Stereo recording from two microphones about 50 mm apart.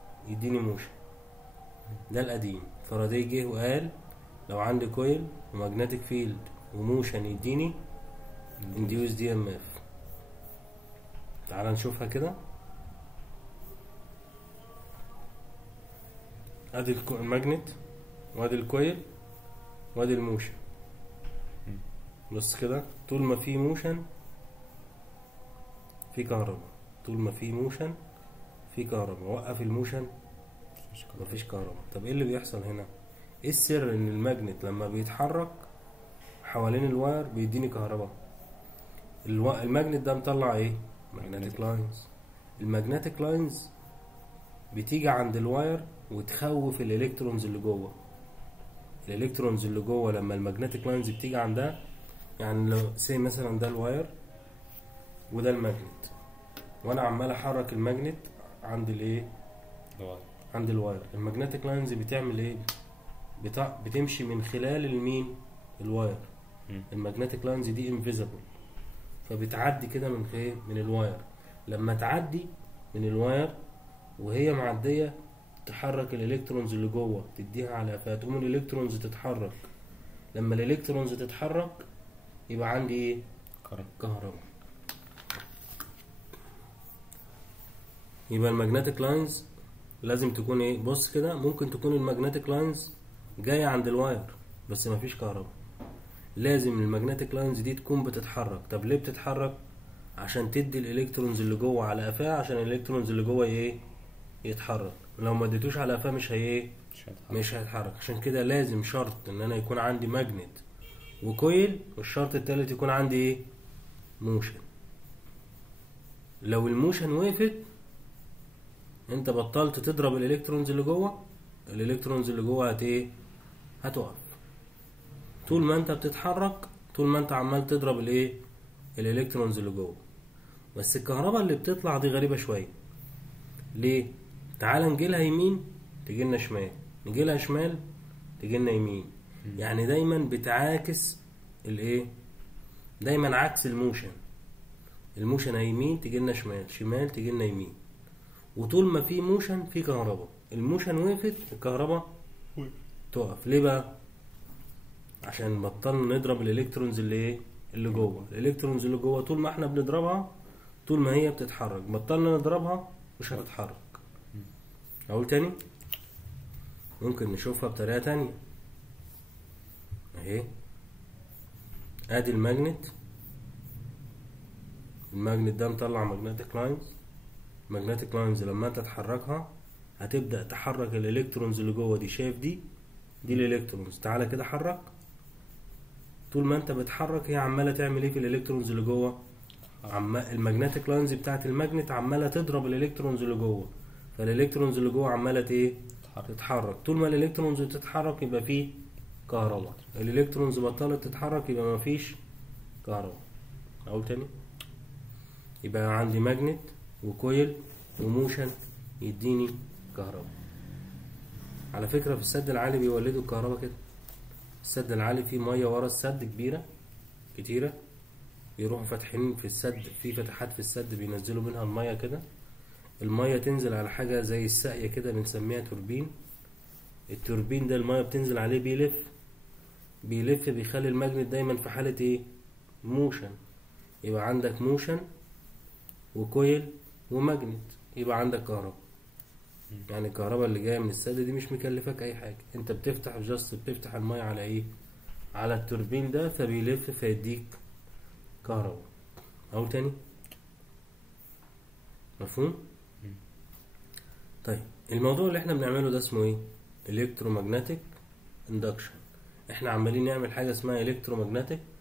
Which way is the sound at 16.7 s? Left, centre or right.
Right.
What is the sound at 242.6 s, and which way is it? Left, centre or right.
Speech, right.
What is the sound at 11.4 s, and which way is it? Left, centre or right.
Speech, right.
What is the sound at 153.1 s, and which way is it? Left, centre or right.
Speech, right.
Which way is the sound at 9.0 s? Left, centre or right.
Right.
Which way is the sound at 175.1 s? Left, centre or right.
Right.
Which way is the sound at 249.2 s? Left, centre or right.
Right.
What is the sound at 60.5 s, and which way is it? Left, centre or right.
A man's voice, right.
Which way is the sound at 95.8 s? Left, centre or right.
Right.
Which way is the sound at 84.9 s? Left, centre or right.
Centre.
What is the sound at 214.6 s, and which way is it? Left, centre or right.
Speech, right.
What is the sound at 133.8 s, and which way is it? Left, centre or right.
Speech, right.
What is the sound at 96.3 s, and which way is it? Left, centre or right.
A man's voice, right.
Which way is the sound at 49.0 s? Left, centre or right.
Right.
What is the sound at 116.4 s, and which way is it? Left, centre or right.
Speech, right.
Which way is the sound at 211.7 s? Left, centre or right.
Right.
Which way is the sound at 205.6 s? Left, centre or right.
Right.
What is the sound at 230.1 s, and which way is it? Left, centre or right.
Speech, right.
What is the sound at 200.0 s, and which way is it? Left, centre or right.
Speech, right.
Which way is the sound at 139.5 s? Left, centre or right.
Right.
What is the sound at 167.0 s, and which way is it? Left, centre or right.
Speech, right.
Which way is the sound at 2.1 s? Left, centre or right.
Right.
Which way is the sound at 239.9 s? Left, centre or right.
Right.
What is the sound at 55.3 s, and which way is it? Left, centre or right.
A man's voice, right.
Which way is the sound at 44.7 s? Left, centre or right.
Right.